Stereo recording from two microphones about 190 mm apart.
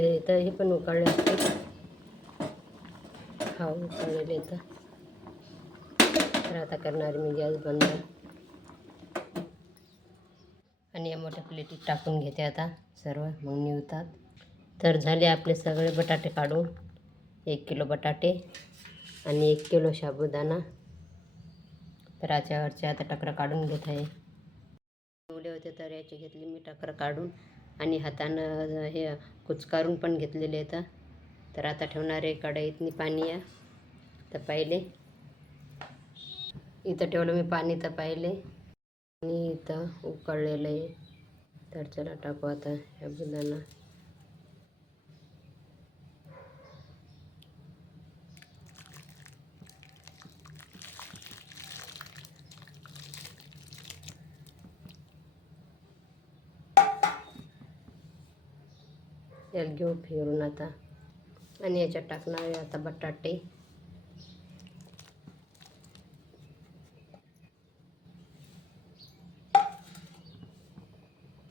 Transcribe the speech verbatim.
तर हे पण उकळले असते. हा उकळलेले तर तर आता करणार मी गॅस बंद आणि या मोठ्या प्लेटीत टाकून घेते आता सर्व, मग निवतात. तर झाले आपले सगळे बटाटे काढून. एक किलो बटाटे आणि एक किलो साबुदाणा. तर याच्यावरचे आता टकरं काढून घेत आहे. निवले होते तर याचे घेतले मी टकरं काढून आणि हातानं हे कुचकारून पण घेतलेले आहेत. तर आता ठेवणार आहे कढईतनी पाणी या तर पाहिले इथं ठेवलं मी पाणी तर पाहिले आणि इथं उकळलेलं आहे. तर चला टाकू आता साबुदाणा. याला घेऊ फिरून आता आणि याच्यात टाकणार आहे आता बटाटे.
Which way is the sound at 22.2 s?
10° left (ahead or behind).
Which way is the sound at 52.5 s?
15° left (ahead or behind).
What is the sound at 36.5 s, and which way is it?
A woman's voice, centre (ahead or behind).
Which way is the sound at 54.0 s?
30° left (ahead or behind).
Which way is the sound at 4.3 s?
Centre (ahead or behind).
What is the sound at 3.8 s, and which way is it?
Speech, 15° right (ahead or behind).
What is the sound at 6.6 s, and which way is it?
Speech, 10° left (ahead or behind).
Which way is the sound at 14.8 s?
5° left (ahead or behind).